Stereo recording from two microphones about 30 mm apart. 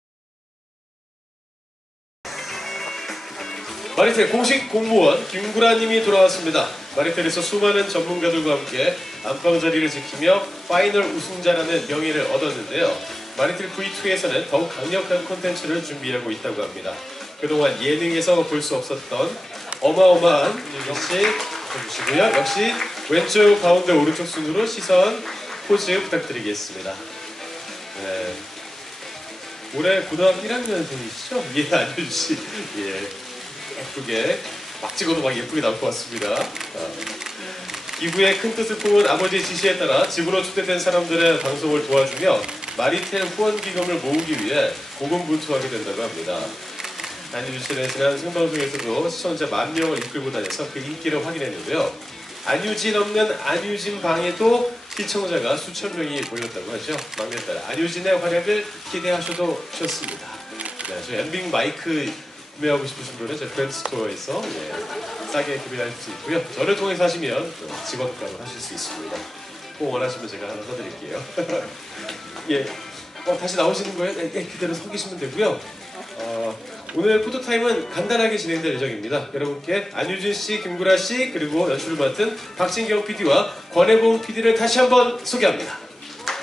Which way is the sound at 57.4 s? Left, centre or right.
Centre.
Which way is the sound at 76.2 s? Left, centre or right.
Centre.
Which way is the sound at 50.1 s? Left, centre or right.
Centre.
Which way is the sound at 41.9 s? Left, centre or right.
Centre.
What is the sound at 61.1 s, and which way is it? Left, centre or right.
A man's voice, centre.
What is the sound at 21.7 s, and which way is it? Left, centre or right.
Speech, centre.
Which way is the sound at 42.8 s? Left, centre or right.
Centre.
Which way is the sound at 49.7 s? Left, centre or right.
Centre.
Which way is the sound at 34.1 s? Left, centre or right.
Centre.